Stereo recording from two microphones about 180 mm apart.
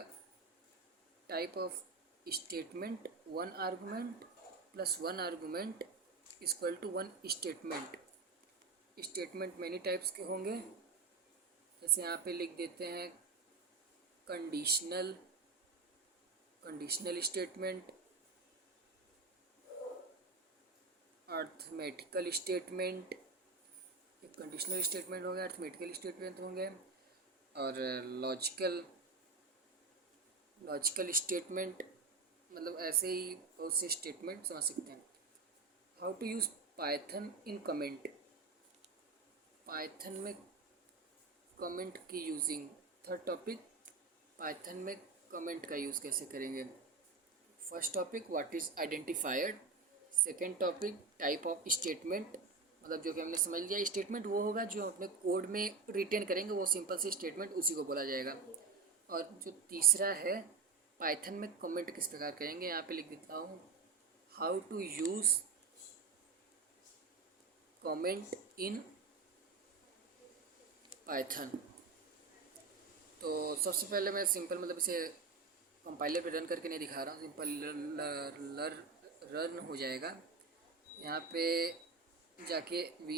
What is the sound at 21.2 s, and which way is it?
Speech, 60° right (ahead or behind).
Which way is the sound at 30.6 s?
55° right (ahead or behind).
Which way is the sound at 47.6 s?
50° right (ahead or behind).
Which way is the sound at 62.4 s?
55° right (ahead or behind).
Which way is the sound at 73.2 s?
55° right (ahead or behind).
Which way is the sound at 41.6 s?
50° right (ahead or behind).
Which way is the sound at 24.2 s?
60° right (ahead or behind).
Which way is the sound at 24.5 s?
60° right (ahead or behind).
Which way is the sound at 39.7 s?
55° right (ahead or behind).